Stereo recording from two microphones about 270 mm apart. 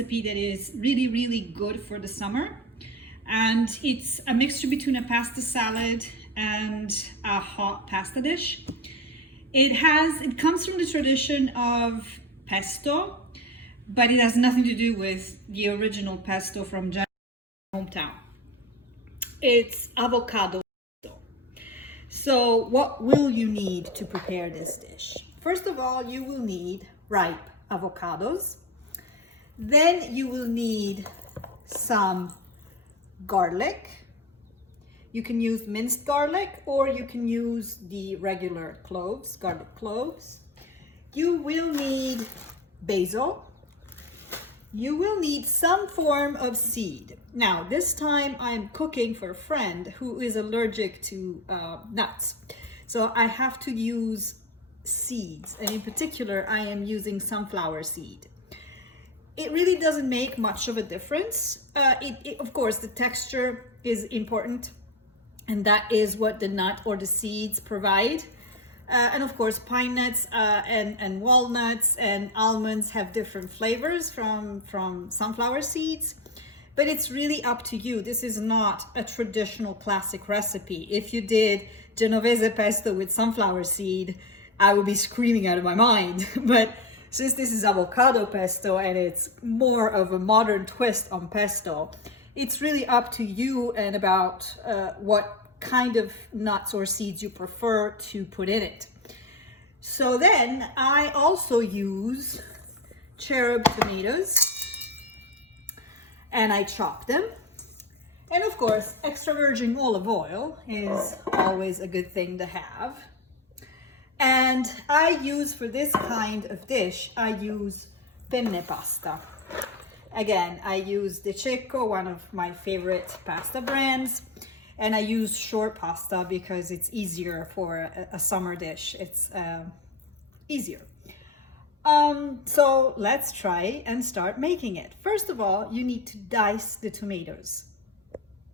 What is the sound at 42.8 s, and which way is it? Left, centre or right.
A woman's voice, centre.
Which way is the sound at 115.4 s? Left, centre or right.
Centre.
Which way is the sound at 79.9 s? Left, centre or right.
Centre.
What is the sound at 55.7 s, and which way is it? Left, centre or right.
A woman's voice, centre.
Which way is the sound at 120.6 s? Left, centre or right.
Centre.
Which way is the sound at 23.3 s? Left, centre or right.
Centre.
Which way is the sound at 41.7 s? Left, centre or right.
Centre.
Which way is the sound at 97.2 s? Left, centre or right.
Centre.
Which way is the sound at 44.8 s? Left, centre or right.
Centre.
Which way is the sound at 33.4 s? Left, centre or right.
Centre.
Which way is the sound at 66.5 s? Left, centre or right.
Centre.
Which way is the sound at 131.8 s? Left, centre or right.
Centre.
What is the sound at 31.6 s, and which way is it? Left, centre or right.
A woman's voice, centre.